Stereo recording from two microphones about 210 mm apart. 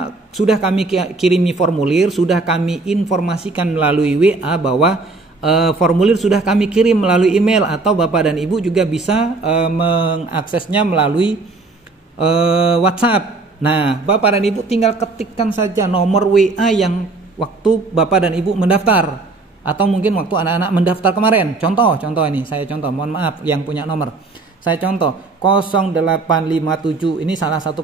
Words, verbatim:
sudah kami kirimi formulir, sudah kami informasikan melalui W A bahwa uh, formulir sudah kami kirim melalui email, atau Bapak dan Ibu juga bisa uh, mengaksesnya melalui uh, WhatsApp. Nah, Bapak dan Ibu tinggal ketikkan saja nomor W A yang waktu Bapak dan Ibu mendaftar, atau mungkin waktu anak-anak mendaftar kemarin. Contoh, contoh ini saya contoh, mohon maaf yang punya nomor. Saya contoh nol delapan lima tujuh, ini salah satu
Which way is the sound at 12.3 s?
5° right (ahead or behind).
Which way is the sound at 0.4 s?
Centre (ahead or behind).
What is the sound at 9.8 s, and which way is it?
Speech, 25° left (ahead or behind).